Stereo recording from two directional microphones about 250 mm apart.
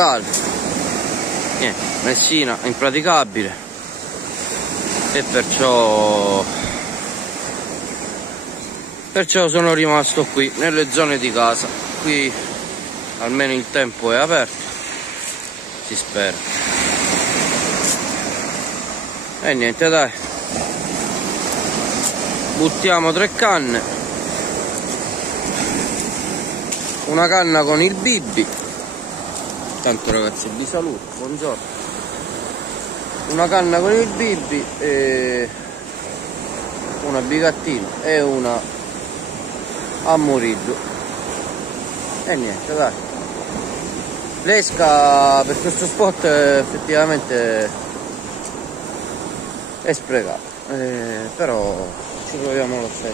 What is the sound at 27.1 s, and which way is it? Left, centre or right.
Speech, centre.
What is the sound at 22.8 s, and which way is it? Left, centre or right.
Speech, centre.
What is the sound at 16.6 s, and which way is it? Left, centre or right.
Waves, left.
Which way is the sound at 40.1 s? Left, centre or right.
Centre.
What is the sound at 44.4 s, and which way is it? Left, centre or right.
Speech, centre.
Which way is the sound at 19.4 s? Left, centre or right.
Centre.